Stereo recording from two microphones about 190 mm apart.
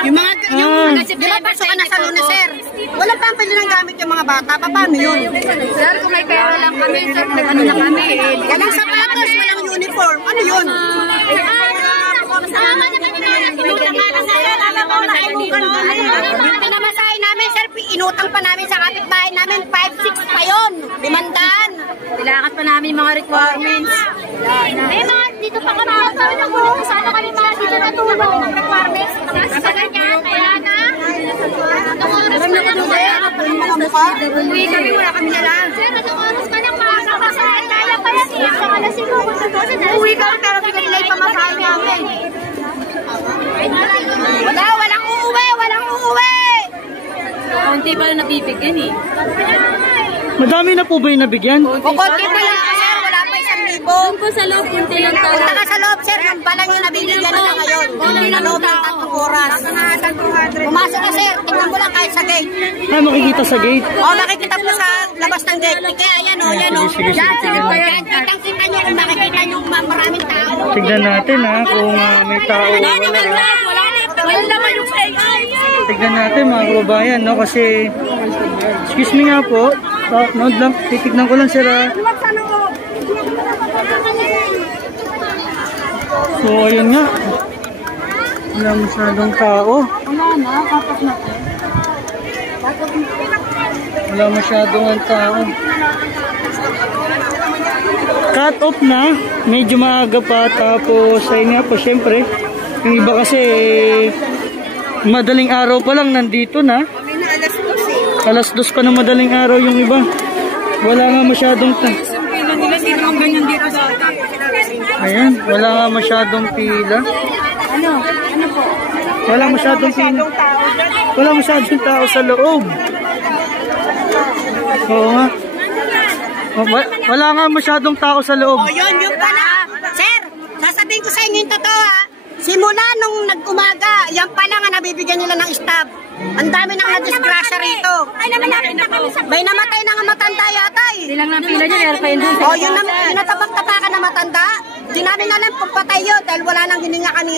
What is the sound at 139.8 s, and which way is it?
A woman's voice, 20° left (ahead or behind).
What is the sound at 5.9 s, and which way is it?
A woman's voice, 50° right (ahead or behind).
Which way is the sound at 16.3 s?
25° right (ahead or behind).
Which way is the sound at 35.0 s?
50° right (ahead or behind).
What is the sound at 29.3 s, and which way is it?
Speech, 50° right (ahead or behind).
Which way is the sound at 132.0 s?
15° left (ahead or behind).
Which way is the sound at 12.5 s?
60° right (ahead or behind).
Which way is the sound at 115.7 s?
25° left (ahead or behind).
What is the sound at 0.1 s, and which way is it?
Speech, 35° right (ahead or behind).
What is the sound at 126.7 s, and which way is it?
Speech, 15° left (ahead or behind).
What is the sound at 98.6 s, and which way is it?
A man's voice, 40° left (ahead or behind).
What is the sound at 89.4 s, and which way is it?
Speech, 10° left (ahead or behind).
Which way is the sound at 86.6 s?
35° left (ahead or behind).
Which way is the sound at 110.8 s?
50° left (ahead or behind).